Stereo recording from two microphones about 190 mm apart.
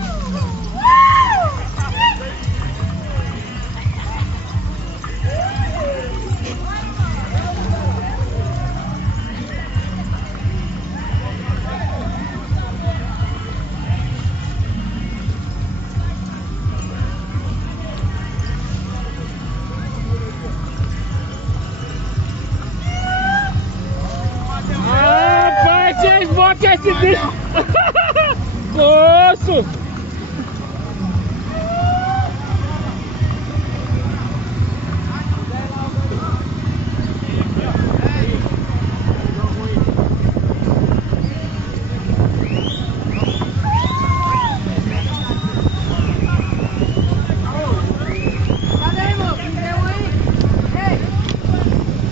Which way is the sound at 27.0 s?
45° right (ahead or behind).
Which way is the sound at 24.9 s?
50° right (ahead or behind).